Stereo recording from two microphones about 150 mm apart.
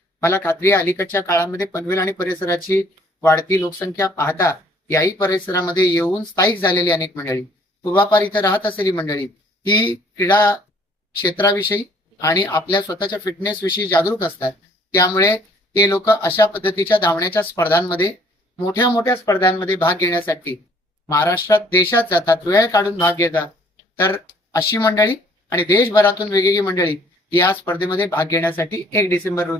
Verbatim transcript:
मला खात्री आहे अलीकडच्या काळामध्ये पनवेल आणि परिसराची वाढती लोकसंख्या पाहता याही परिसरामध्ये येऊन स्थायिक झालेली अनेक मंडळी, पूर्वापार इथे राहत असलेली मंडळी ही क्रीडा क्षेत्राविषयी आणि आपल्या स्वतःच्या फिटनेस विषयी जागरूक असतात. त्यामुळे ते लोक अशा पद्धतीच्या धावण्याच्या स्पर्धांमध्ये, मोठ्या मोठ्या स्पर्धांमध्ये भाग घेण्यासाठी महाराष्ट्रात देशात जातात, वेळ काढून भाग घेतात. तर अशी मंडळी आणि देशभरातून वेगवेगळी मंडळी या स्पर्धेमध्ये भाग घेण्यासाठी एक डिसेंबर रोजी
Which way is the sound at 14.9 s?
20° left (ahead or behind).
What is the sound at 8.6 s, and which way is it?
Speech, 35° left (ahead or behind).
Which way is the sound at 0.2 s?
15° left (ahead or behind).